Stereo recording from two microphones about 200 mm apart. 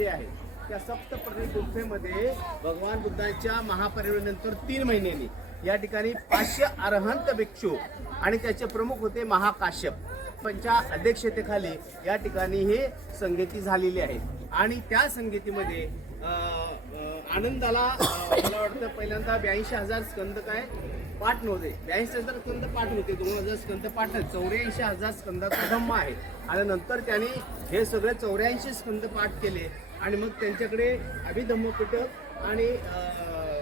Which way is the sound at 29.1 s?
50° right (ahead or behind).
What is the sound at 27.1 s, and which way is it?
Speech, centre (ahead or behind).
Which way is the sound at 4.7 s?
30° right (ahead or behind).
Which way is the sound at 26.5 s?
15° left (ahead or behind).